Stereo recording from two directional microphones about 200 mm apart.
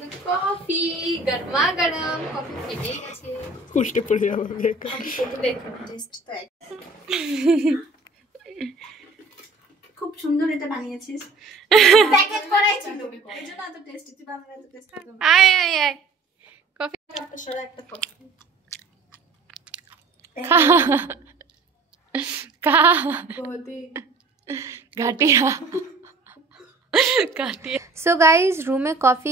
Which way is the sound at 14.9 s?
5° right (ahead or behind).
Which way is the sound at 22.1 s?
10° right (ahead or behind).